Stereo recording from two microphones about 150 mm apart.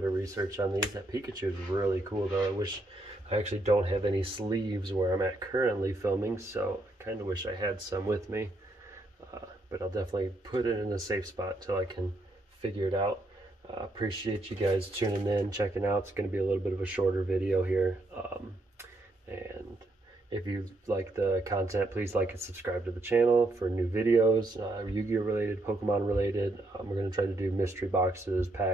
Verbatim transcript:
research on these. That Pikachu is really cool though. I wish I actually don't have any sleeves where I'm at currently filming, so I kind of wish I had some with me. Uh, but I'll definitely put it in a safe spot till I can figure it out. Uh, appreciate you guys tuning in, checking out. It's going to be a little bit of a shorter video here. Um, and if you like the content, please like and subscribe to the channel for new videos, uh, Yu-Gi-Oh related, Pokemon related. Um, we're going to try to do mystery boxes, packs.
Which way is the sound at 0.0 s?
20° right (ahead or behind).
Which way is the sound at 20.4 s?
20° right (ahead or behind).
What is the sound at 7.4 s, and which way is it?
Speech, 30° right (ahead or behind).